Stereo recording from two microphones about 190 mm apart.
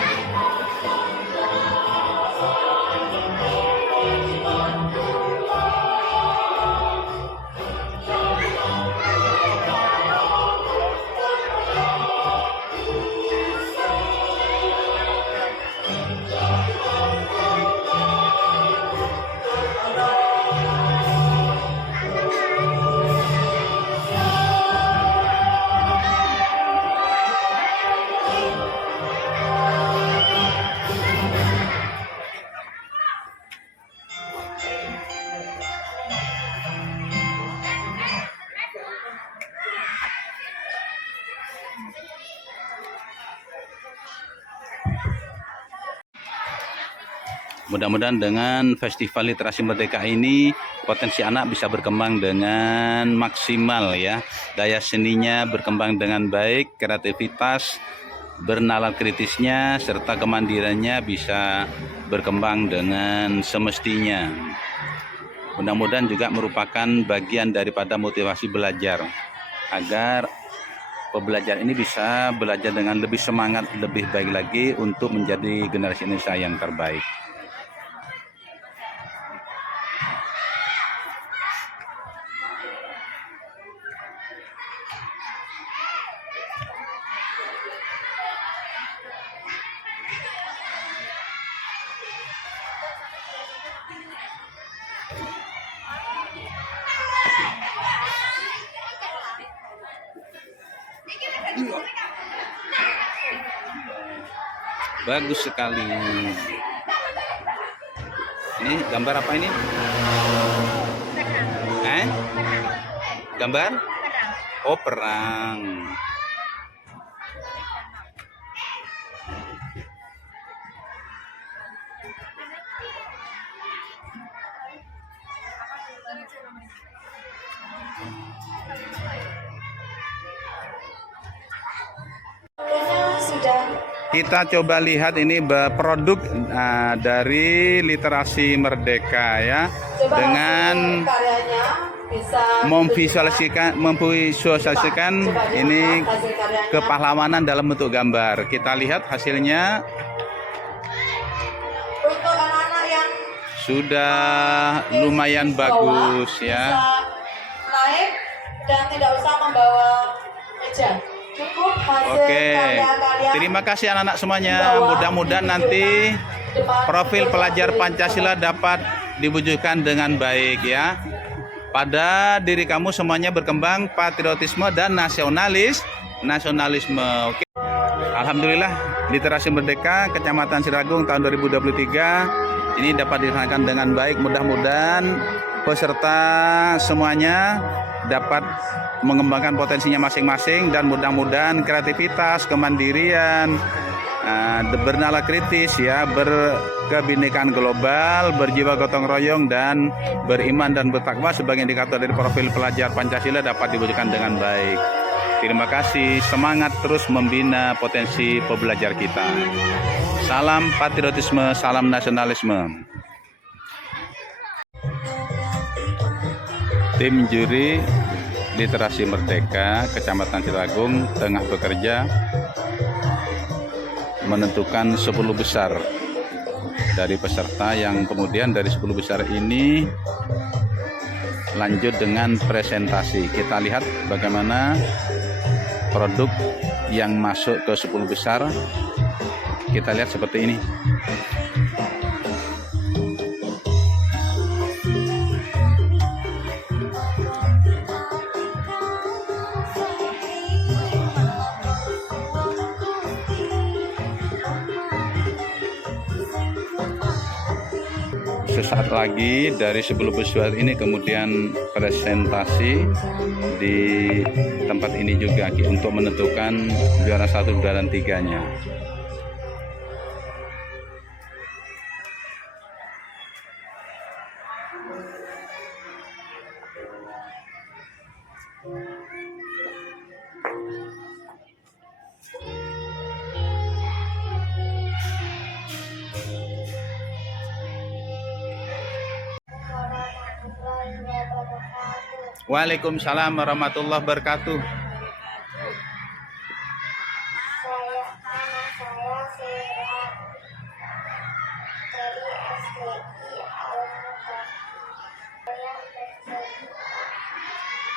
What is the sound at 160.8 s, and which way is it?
Speech, 25° left (ahead or behind).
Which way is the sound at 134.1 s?
15° left (ahead or behind).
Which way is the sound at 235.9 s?
5° right (ahead or behind).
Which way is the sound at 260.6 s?
10° right (ahead or behind).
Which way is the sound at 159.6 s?
30° left (ahead or behind).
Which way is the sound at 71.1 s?
10° right (ahead or behind).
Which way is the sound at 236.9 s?
5° right (ahead or behind).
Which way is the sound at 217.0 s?
5° right (ahead or behind).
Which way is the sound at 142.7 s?
10° left (ahead or behind).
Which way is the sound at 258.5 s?
10° right (ahead or behind).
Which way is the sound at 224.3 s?
5° right (ahead or behind).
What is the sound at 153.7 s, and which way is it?
A man's voice, 5° left (ahead or behind).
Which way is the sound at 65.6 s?
5° right (ahead or behind).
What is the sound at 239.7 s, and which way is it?
Speech, 5° right (ahead or behind).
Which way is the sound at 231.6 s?
10° right (ahead or behind).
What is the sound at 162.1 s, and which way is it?
A man's voice, centre (ahead or behind).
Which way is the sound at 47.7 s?
5° right (ahead or behind).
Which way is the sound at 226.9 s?
5° right (ahead or behind).